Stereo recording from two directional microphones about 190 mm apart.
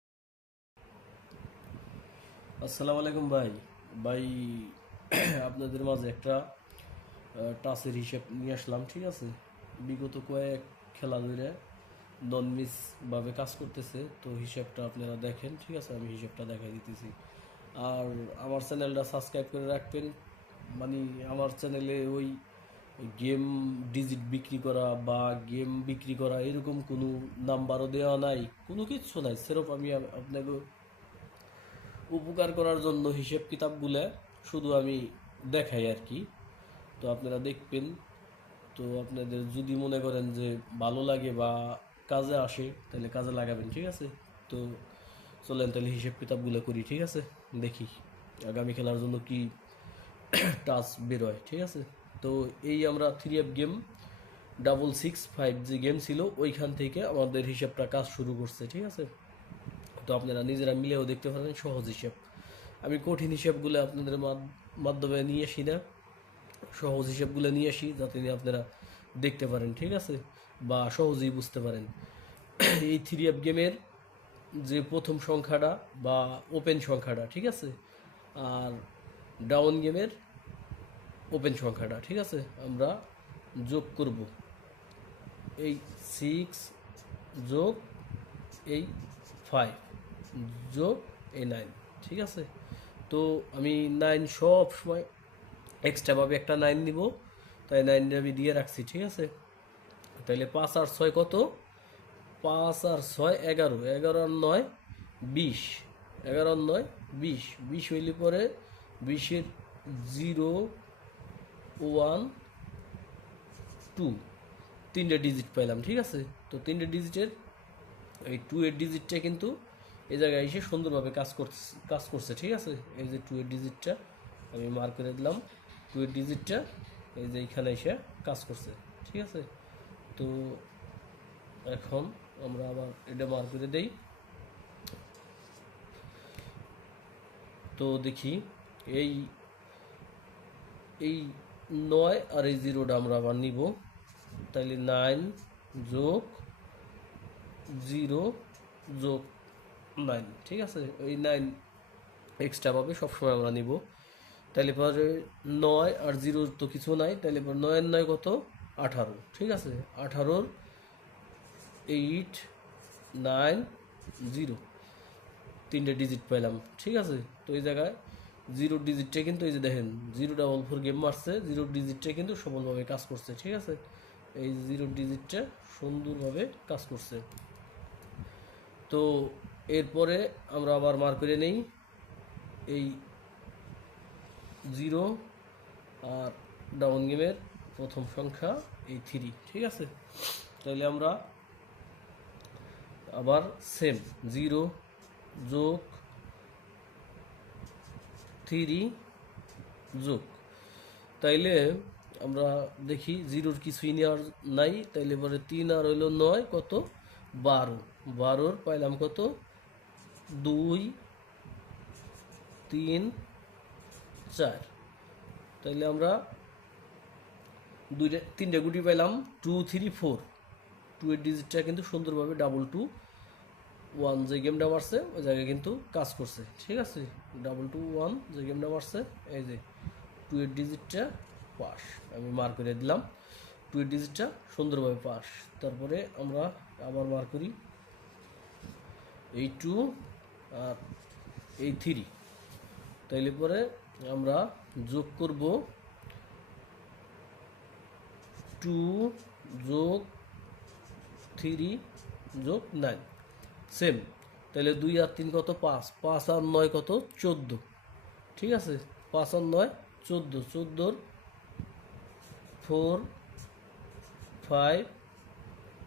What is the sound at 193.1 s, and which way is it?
Speech, 65° left (ahead or behind).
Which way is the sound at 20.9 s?
45° left (ahead or behind).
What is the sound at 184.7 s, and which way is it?
Speech, 65° left (ahead or behind).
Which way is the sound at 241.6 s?
65° left (ahead or behind).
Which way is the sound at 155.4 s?
65° left (ahead or behind).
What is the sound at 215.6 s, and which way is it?
Speech, 60° left (ahead or behind).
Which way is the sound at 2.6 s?
45° left (ahead or behind).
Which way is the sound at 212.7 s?
65° left (ahead or behind).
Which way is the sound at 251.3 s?
65° left (ahead or behind).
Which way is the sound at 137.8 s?
60° left (ahead or behind).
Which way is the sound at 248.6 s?
65° left (ahead or behind).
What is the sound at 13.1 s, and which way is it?
Speech, 40° left (ahead or behind).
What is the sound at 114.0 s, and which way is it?
Speech, 65° left (ahead or behind).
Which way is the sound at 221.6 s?
60° left (ahead or behind).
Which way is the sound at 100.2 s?
60° left (ahead or behind).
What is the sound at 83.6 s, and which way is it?
Speech, 65° left (ahead or behind).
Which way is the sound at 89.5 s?
65° left (ahead or behind).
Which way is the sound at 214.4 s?
65° left (ahead or behind).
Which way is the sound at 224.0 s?
60° left (ahead or behind).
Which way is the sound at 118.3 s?
60° left (ahead or behind).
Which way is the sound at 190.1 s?
35° left (ahead or behind).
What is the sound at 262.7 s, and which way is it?
Speech, 65° left (ahead or behind).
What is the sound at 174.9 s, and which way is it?
Speech, 65° left (ahead or behind).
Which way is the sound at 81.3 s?
60° left (ahead or behind).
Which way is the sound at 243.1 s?
60° left (ahead or behind).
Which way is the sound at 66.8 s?
50° left (ahead or behind).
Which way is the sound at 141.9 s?
65° left (ahead or behind).